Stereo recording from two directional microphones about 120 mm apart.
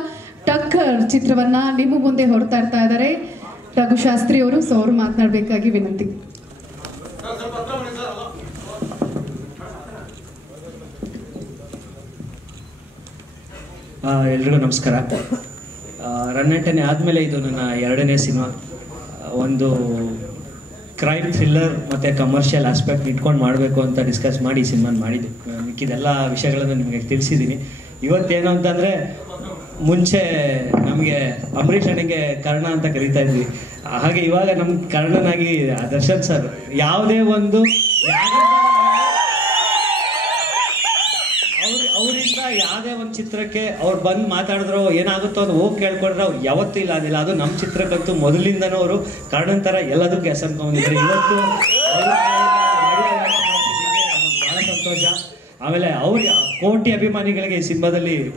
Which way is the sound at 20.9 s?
20° right (ahead or behind).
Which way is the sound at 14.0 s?
25° right (ahead or behind).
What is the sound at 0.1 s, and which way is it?
A woman's voice, 20° right (ahead or behind).